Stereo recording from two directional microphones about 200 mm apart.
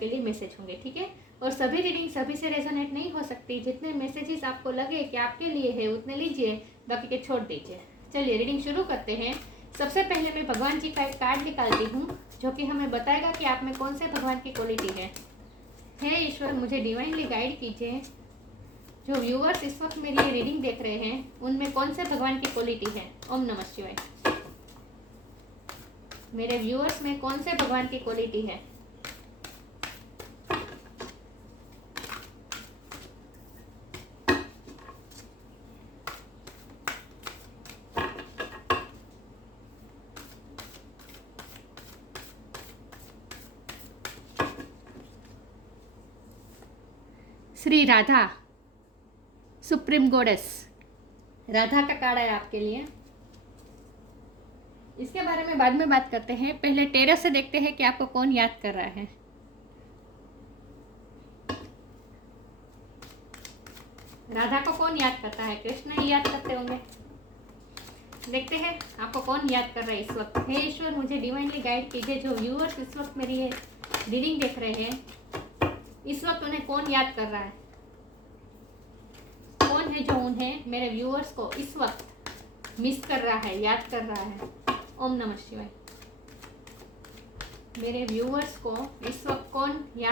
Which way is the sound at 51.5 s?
45° right (ahead or behind).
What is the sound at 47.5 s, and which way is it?
A woman's voice, 55° right (ahead or behind).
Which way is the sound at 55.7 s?
55° right (ahead or behind).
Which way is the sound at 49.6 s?
55° right (ahead or behind).